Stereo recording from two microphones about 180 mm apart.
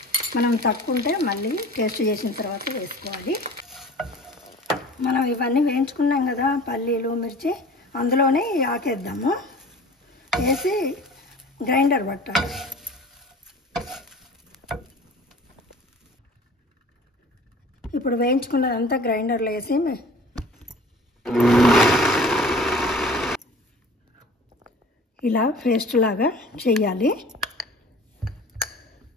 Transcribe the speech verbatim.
మనం తక్కువ మళ్ళీ టేస్ట్ చేసిన తర్వాత వేసుకోవాలి. మనం ఇవన్నీ వేయించుకున్నాం కదా పల్లీలు మిర్చి, అందులోనే ఆకేద్దాము. వేసి గ్రైండర్ పట్టాలి. ఇప్పుడు వేయించుకున్నదంతా గ్రైండర్లో వేసి ఇలా పేస్ట్ లాగా చేయాలి.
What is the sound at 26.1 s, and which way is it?
A woman's voice, 60° left (ahead or behind).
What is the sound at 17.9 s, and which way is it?
A woman's voice, 55° left (ahead or behind).